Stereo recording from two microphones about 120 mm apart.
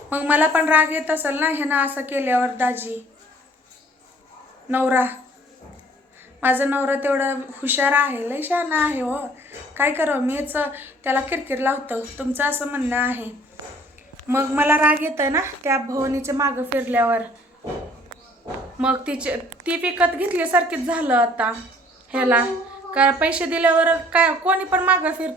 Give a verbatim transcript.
मग मला पण राग येत असेल ना ह्यानं असं केल्यावर. दाजी नवरा माझा नवरा तेवढा हुशार आहे, लय शहाणा आहे हो. काय करावं, मीच त्याला किरकिर लावतं, तुमचं असं म्हणणं आहे. मग मला राग येतं ना त्या भवानीच्या मागं फिरल्यावर. मग तिचे ती विकत घेतल्यासारखीच झालं आता ह्याला. का पैसे दिल्यावर काय कोणी पण मागं फिरतं.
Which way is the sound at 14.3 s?
15° right (ahead or behind).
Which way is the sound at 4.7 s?
15° right (ahead or behind).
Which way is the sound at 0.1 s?
15° right (ahead or behind).